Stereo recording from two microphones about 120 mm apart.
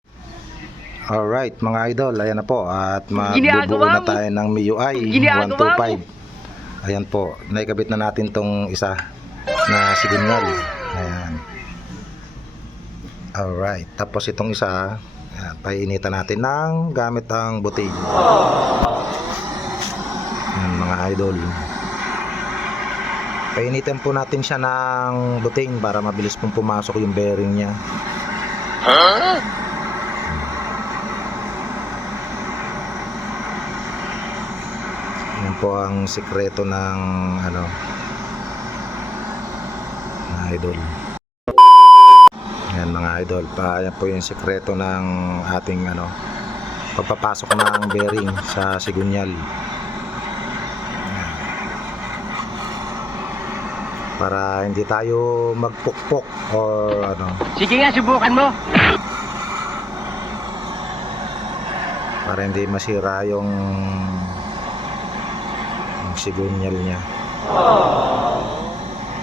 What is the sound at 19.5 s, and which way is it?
Music, 25° right (ahead or behind).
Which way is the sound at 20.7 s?
5° right (ahead or behind).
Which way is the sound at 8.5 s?
5° right (ahead or behind).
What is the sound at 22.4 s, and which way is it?
Vehicle, 5° right (ahead or behind).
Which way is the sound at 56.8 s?
Centre (ahead or behind).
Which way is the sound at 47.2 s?
5° left (ahead or behind).